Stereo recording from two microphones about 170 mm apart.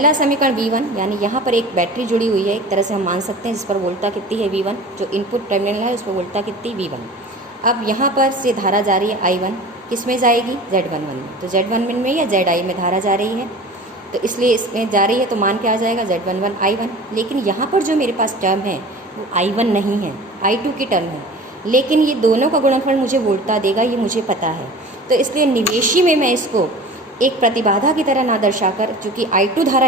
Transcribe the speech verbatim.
पहला समीकरण we one यानी यहाँ पर एक बैटरी जुड़ी हुई है, एक तरह से हम मान सकते हैं, जिस पर वोल्टता कितनी है वी वन, जो इनपुट टर्मिनल है उस पर वोल्टता कितनी वी वन। अब यहाँ पर से धारा जा रही है आई वन, किस में जाएगी जेड वन वन में, तो जेड वन वन में या जेड आई में धारा जा रही है, तो इसलिए इसमें जा रही है तो मान क्या आ जाएगा Z one one I one. लेकिन यहाँ पर जो मेरे पास टर्म है वो आई वन नहीं है, आई टू की टर्म है, लेकिन ये दोनों का गुणनफल मुझे वोल्टता देगा, ये मुझे पता है। तो इसलिए निवेशी में मैं इसको एक प्रतिबाधा की तरह ना दर्शाकर, चूँकि आई टू धारा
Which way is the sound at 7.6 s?
55° right (ahead or behind).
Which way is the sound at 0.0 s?
50° right (ahead or behind).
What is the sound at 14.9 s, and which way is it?
A woman's voice, 50° right (ahead or behind).